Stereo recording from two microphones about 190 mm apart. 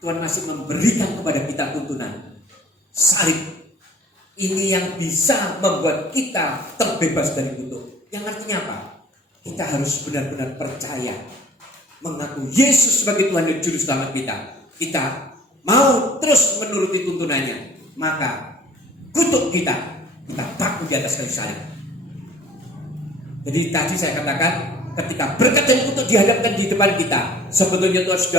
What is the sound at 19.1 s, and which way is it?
Speech, 15° left (ahead or behind).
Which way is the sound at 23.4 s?
15° left (ahead or behind).